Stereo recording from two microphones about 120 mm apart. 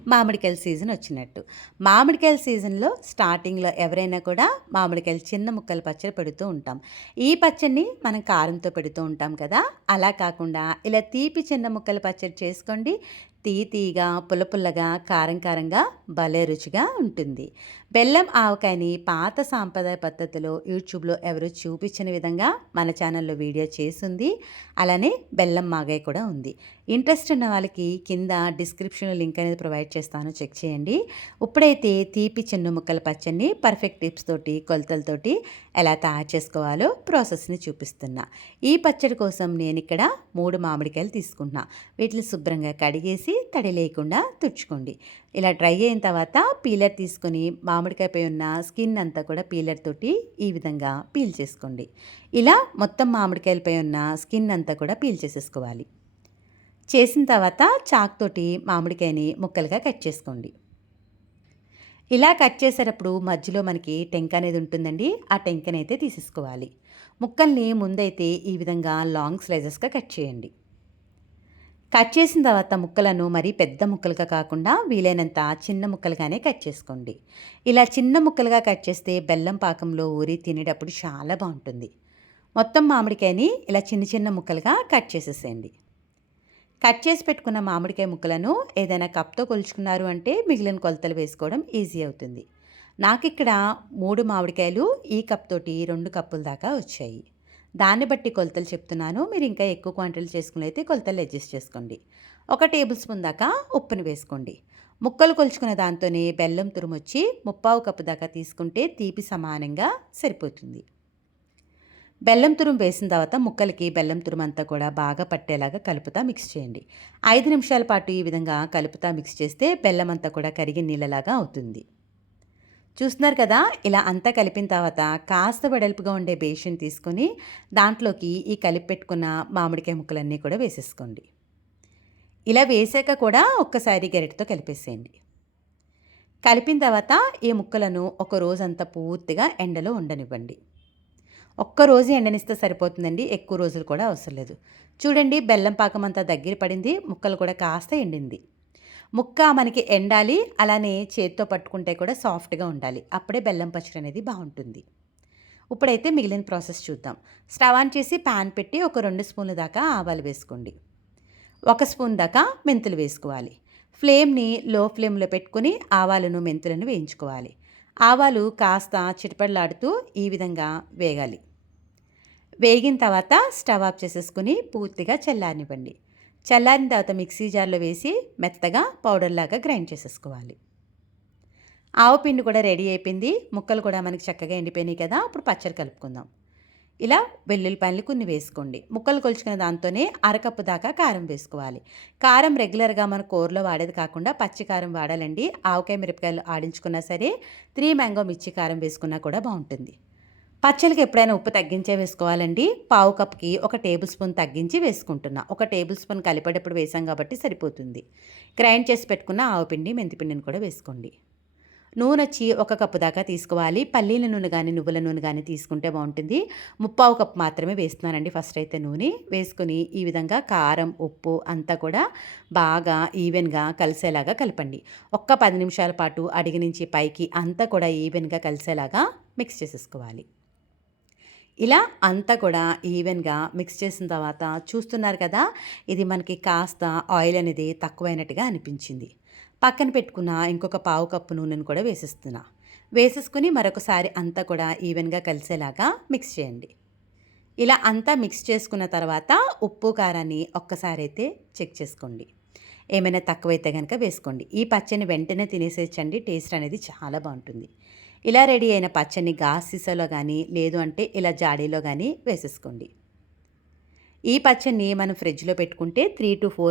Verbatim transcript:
మామిడికాయల season వచ్చినట్టు. మామిడికాయల సీజన్లో స్టార్టింగ్లో ఎవరైనా కూడా మామిడికాయలు చిన్న ముక్కలు పచ్చడి పెడుతూ ఉంటాం. ఈ పచ్చడిని మనం కారంతో పెడుతూ ఉంటాం కదా, అలా కాకుండా ఇలా తీపి చిన్న ముక్కలు పచ్చడి చేసుకోండి. తీ తీగా పుల్ల పుల్లగా కారం కారంగా భలే రుచిగా ఉంటుంది. బెల్లం ఆవకాయని పాత సాంప్రదాయ పద్ధతిలో యూట్యూబ్లో ఎవరు చూపించిన విధంగా మన ఛానల్లో వీడియో చేసింది. అలానే బెల్లం మాగాయ కూడా ఉంది. ఇంట్రెస్ట్ ఉన్న వాళ్ళకి కింద డిస్క్రిప్షన్లో లింక్ అనేది ప్రొవైడ్ చేస్తాను, చెక్ చేయండి. ఇప్పుడైతే తీపి చిన్న ముక్కల పచ్చడిని పర్ఫెక్ట్ టిప్స్ తోటి కొలతలతోటి ఎలా తయారు చేసుకోవాలో ప్రాసెస్ని చూపిస్తున్నా. ఈ పచ్చడి కోసం నేను ఇక్కడ మూడు మామిడికాయలు తీసుకుంటున్నా. వీటిని శుభ్రంగా కడిగేసి తడి లేకుండా తుడుచుకోండి. ఇలా డ్రై అయిన తర్వాత పీలర్ తీసుకొని మామిడికాయపై ఉన్న స్కిన్ అంతా కూడా పీలర్ తోటి ఈ విధంగా పీల్ చేసుకోండి. ఇలా మొత్తం మామిడికాయలపై ఉన్న స్కిన్ అంతా కూడా పీల్ చేసేసుకోవాలి. చేసిన తర్వాత చాక్ తోటి మామిడికాయని ముక్కలుగా కట్ చేసుకోండి. ఇలా కట్ చేసేటప్పుడు మధ్యలో మనకి టెంక అనేది ఉంటుందండి, ఆ టెంకని అయితే తీసేసుకోవాలి. ముక్కల్ని ముందైతే ఈ విధంగా లాంగ్ స్లైజెస్గా కట్ చేయండి. కట్ చేసిన తర్వాత ముక్కలను మరీ పెద్ద ముక్కలుగా కాకుండా వీలైనంత చిన్న ముక్కలుగానే కట్ చేసుకోండి. ఇలా చిన్న ముక్కలుగా కట్ చేస్తే బెల్లం పాకంలో ఊరి తినేటప్పుడు చాలా బాగుంటుంది. మొత్తం మామిడికాయని ఇలా చిన్న చిన్న ముక్కలుగా కట్ చేసేసేయండి. కట్ చేసి పెట్టుకున్న మామిడికాయ ముక్కలను ఏదైనా కప్తో కొలుచుకున్నారు అంటే మిగిలిన కొలతలు వేసుకోవడం ఈజీ అవుతుంది. నాకు ఇక్కడ మూడు మామిడికాయలు ఈ కప్ తోటి రెండు కప్పుల దాకా వచ్చాయి. దాన్ని బట్టి కొలతలు చెప్తున్నాను. మీరు ఇంకా ఎక్కువ క్వాంటిటీలు చేసుకుని అయితే కొలతలు అడ్జస్ట్ చేసుకోండి. ఒక టేబుల్ స్పూన్ దాకా ఉప్పుని వేసుకోండి. ముక్కలు కొలుచుకున్న దాంతోనే బెల్లం తురుము వచ్చి ముప్పావు కప్పు దాకా తీసుకుంటే తీపి సమానంగా సరిపోతుంది. బెల్లం తురుము వేసిన తర్వాత ముక్కలకి బెల్లం తురుము అంతా కూడా బాగా పట్టేలాగా కలుపుతా మిక్స్ చేయండి. ఐదు నిమిషాల పాటు ఈ విధంగా కలుపుతా మిక్స్ చేస్తే బెల్లం అంతా కూడా కరిగి నీళ్ళలాగా అవుతుంది. చూస్తున్నారు కదా, ఇలా అంతా కలిపిన తర్వాత కాస్త వెడల్పుగా ఉండే బేషన్ తీసుకొని దాంట్లోకి ఈ కలిపి పెట్టుకున్న మామిడికాయ ముక్కలన్నీ కూడా వేసేసుకోండి. ఇలా వేసాక కూడా ఒక్కసారి గరిటెతో కలిపేసేయండి. కలిపిన తర్వాత ఈ ముక్కలను ఒక రోజంతా పూర్తిగా ఎండలో ఉండనివ్వండి. ఒక్కరోజు ఎండనిస్తే సరిపోతుందండి, ఎక్కువ రోజులు కూడా అవసరం లేదు. చూడండి, బెల్లం పాకం అంతా దగ్గర పడింది, ముక్కలు కూడా కాస్త ఎండింది. ముక్క మనకి ఎండాలి, అలానే చేతితో పట్టుకుంటే కూడా సాఫ్ట్గా ఉండాలి. అప్పుడే బెల్లం పచ్చడి అనేది బాగుంటుంది. ఇప్పుడైతే మిగిలిన ప్రాసెస్ చూద్దాం. స్టవ్ ఆన్ చేసి ప్యాన్ పెట్టి ఒక రెండు స్పూన్ల దాకా ఆవాలు వేసుకోండి. ఒక స్పూన్ దాకా మెంతులు వేసుకోవాలి. ఫ్లేమ్ని లో ఫ్లేమ్లో పెట్టుకుని ఆవాలను మెంతులను వేయించుకోవాలి. ఆవాలు కాస్త చిటపడలాడుతూ ఈ విధంగా వేగాలి. వేగిన తర్వాత స్టవ్ ఆఫ్ చేసేసుకుని పూర్తిగా చల్లారనివ్వండి. చల్లారిన తర్వాత మిక్సీ జార్లో వేసి మెత్తగా పౌడర్లాగా గ్రైండ్ చేసేసుకోవాలి. ఆవు పిండి కూడా రెడీ అయిపోయింది. ముక్కలు కూడా మనకి చక్కగా ఎండిపోయినాయి కదా. ఇప్పుడు పచ్చడి కలుపుకుందాం. ఇలా వెల్లుల్లిపాయలు కొన్ని వేసుకోండి. ముక్కలు కొలుచుకున్న దాంతోనే అరకప్పు దాకా కారం వేసుకోవాలి. కారం రెగ్యులర్గా మన కూరలో వాడేది కాకుండా పచ్చి కారం వాడాలండి. ఆవకాయ మిరపకాయలు ఆడించుకున్నా సరే త్రీ మ్యాంగో మిర్చి కారం వేసుకున్నా కూడా బాగుంటుంది. పచ్చళ్ళకి ఎప్పుడైనా ఉప్పు తగ్గించే వేసుకోవాలండి. పావు కప్కి ఒక టేబుల్ స్పూన్ తగ్గించి వేసుకుంటున్నా. ఒక టేబుల్ స్పూన్ కలిపేటప్పుడు వేసాం కాబట్టి సరిపోతుంది. గ్రైండ్ చేసి పెట్టుకున్న ఆవపిండి మెంతిపిండిని కూడా వేసుకోండి. నూనె వచ్చి ఒక కప్పు దాకా తీసుకోవాలి. పల్లీల నూనె కానీ నువ్వుల నూనె కానీ తీసుకుంటే బాగుంటుంది. ముప్పావు కప్పు మాత్రమే వేస్తున్నానండి. ఫస్ట్ అయితే నూనె వేసుకుని ఈ విధంగా కారం ఉప్పు అంతా కూడా బాగా ఈవెన్గా కలిసేలాగా కలపండి. ఒక్క పది నిమిషాల పాటు అడిగి నుంచి పైకి అంతా కూడా ఈవెన్గా కలిసేలాగా మిక్స్ చేసేసుకోవాలి. ఇలా అంతా కూడా ఈవెన్గా మిక్స్ చేసిన తర్వాత చూస్తున్నారు కదా, ఇది మనకి కాస్త ఆయిల్ అనేది తక్కువైనట్టుగా అనిపించింది. పక్కన పెట్టుకున్న ఇంకొక పావు కప్పు నూనెను కూడా వేసేస్తున్నా. వేసేసుకుని మరొకసారి అంతా కూడా ఈవెన్గా కలిసేలాగా మిక్స్ చేయండి. ఇలా అంతా మిక్స్ చేసుకున్న తర్వాత ఉప్పు కారాన్ని ఒక్కసారి అయితే చెక్ చేసుకోండి. ఏమైనా తక్కువైతే కనుక వేసుకోండి. ఈ పచ్చడిని వెంటనే తినేసేయచ్చండి, టేస్ట్ అనేది చాలా బాగుంటుంది. ఇలా రెడీ అయిన పచ్చడిని గాజు సీసాలో కానీ లేదు అంటే ఇలా జాడీలో కానీ వేసేసుకోండి. ఈ పచ్చడిని మనం ఫ్రిడ్జ్లో పెట్టుకుంటే త్రీ టు ఫోర్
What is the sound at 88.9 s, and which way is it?
A woman's voice, 45° right (ahead or behind).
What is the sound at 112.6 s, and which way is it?
A woman's voice, 45° right (ahead or behind).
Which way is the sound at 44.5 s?
50° right (ahead or behind).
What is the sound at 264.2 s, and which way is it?
A woman's voice, 50° right (ahead or behind).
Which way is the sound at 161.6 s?
45° right (ahead or behind).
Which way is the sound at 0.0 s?
75° right (ahead or behind).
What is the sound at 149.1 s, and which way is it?
A woman's voice, 45° right (ahead or behind).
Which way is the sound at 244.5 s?
50° right (ahead or behind).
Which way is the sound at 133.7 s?
50° right (ahead or behind).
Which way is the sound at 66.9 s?
45° right (ahead or behind).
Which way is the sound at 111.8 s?
50° right (ahead or behind).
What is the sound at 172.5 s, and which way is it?
A woman's voice, 50° right (ahead or behind).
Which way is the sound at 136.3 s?
45° right (ahead or behind).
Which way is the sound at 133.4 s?
50° right (ahead or behind).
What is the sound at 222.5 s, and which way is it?
A woman's voice, 55° right (ahead or behind).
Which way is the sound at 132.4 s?
50° right (ahead or behind).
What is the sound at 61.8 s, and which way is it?
A woman's voice, 50° right (ahead or behind).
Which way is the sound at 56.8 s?
50° right (ahead or behind).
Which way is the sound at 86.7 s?
50° right (ahead or behind).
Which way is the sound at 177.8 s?
50° right (ahead or behind).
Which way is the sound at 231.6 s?
50° right (ahead or behind).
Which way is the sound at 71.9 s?
50° right (ahead or behind).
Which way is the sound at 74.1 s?
50° right (ahead or behind).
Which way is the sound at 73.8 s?
35° right (ahead or behind).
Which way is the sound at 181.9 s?
50° right (ahead or behind).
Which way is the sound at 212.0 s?
40° right (ahead or behind).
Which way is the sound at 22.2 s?
50° right (ahead or behind).